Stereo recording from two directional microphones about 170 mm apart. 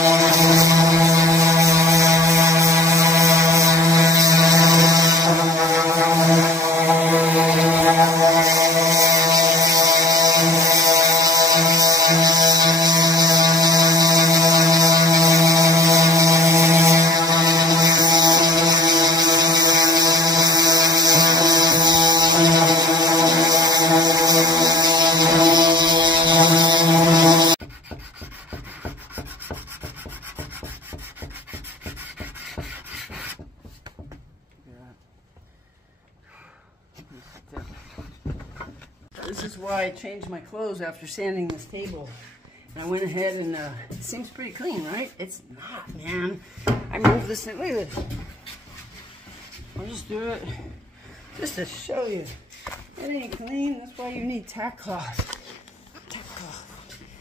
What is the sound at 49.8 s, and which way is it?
Speech, centre (ahead or behind).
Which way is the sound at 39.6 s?
Centre (ahead or behind).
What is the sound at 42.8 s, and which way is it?
Speech, 25° right (ahead or behind).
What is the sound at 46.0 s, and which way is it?
Speech, 5° right (ahead or behind).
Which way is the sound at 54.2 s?
15° right (ahead or behind).